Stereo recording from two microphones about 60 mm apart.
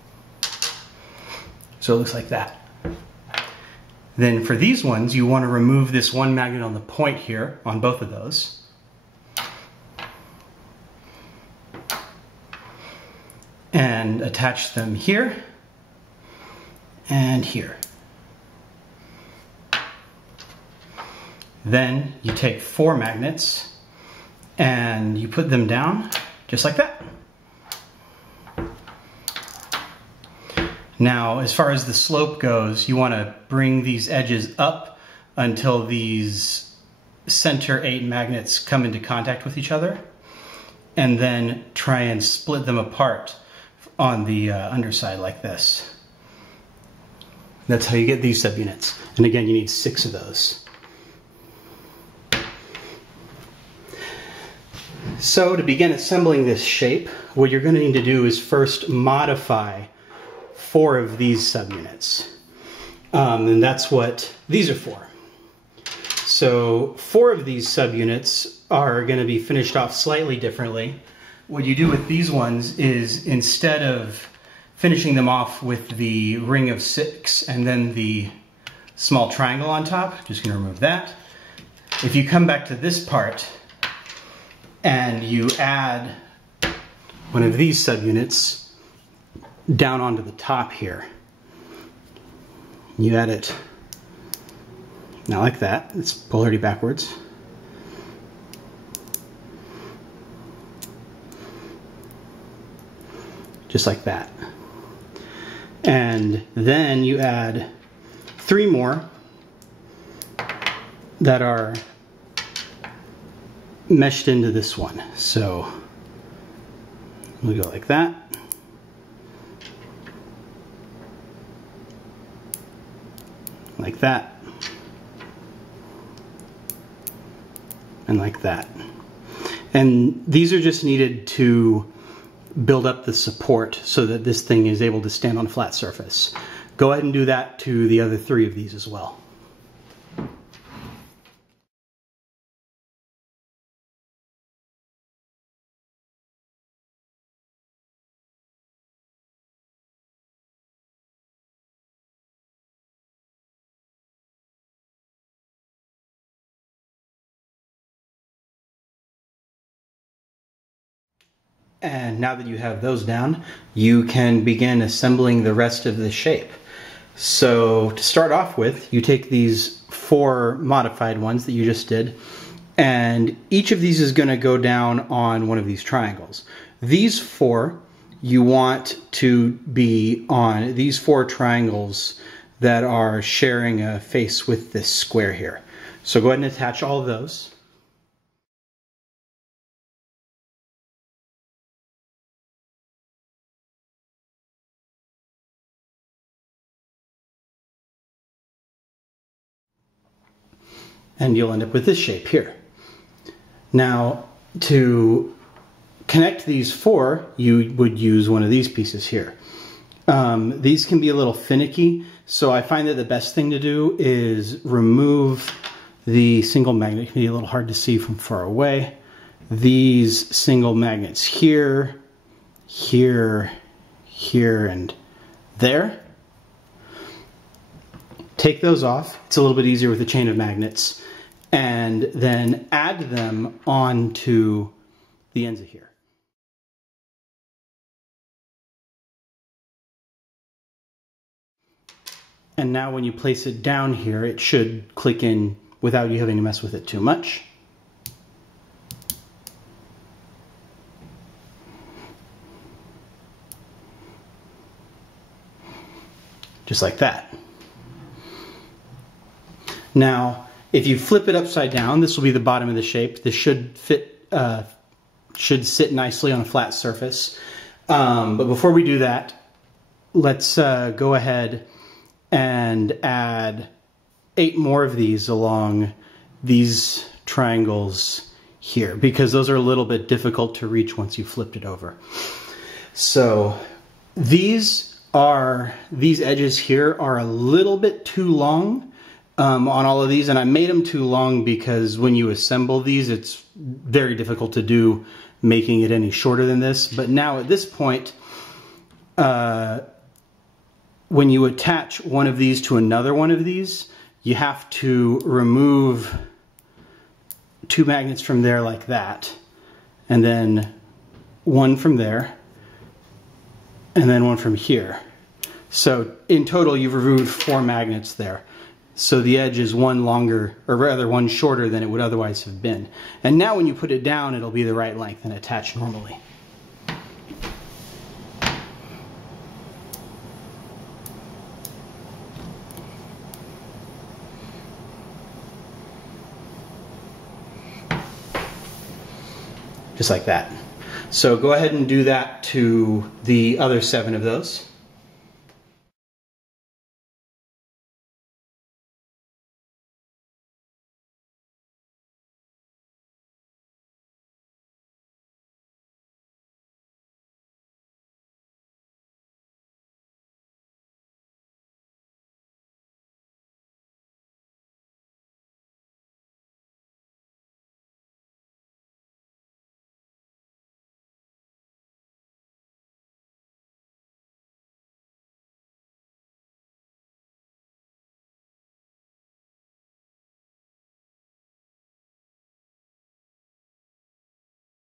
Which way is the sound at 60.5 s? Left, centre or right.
Right.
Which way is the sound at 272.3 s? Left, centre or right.
Left.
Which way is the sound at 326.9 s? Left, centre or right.
Centre.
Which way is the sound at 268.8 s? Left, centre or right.
Left.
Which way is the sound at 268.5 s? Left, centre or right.
Left.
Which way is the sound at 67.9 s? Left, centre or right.
Right.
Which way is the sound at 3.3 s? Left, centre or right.
Centre.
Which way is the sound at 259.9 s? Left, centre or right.
Left.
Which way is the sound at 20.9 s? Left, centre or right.
Right.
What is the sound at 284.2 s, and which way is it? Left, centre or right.
Speech, left.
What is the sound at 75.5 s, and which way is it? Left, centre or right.
Speech, right.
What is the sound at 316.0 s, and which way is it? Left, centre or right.
Speech, left.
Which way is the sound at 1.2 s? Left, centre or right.
Right.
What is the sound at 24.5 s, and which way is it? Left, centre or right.
Speech, right.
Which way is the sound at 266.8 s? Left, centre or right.
Left.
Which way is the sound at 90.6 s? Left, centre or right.
Right.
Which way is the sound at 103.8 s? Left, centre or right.
Right.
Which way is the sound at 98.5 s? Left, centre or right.
Centre.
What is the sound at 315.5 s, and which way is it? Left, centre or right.
Tick-tock, left.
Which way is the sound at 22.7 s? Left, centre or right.
Right.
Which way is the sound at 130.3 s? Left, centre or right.
Right.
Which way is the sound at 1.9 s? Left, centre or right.
Right.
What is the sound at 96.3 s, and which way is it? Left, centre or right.
Speech, right.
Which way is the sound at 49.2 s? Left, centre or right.
Right.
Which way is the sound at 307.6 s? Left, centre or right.
Left.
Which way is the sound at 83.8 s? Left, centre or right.
Centre.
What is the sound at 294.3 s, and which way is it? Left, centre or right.
Speech, left.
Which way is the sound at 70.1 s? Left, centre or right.
Right.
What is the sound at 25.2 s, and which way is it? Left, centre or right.
Speech, right.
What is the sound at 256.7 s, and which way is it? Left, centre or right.
Speech, left.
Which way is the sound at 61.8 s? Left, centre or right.
Right.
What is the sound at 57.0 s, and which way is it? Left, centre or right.
Speech, right.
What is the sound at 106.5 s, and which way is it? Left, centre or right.
Speech, right.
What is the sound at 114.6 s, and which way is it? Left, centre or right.
Speech, right.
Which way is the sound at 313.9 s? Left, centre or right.
Left.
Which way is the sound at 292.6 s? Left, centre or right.
Left.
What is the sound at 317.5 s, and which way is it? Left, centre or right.
Speech, left.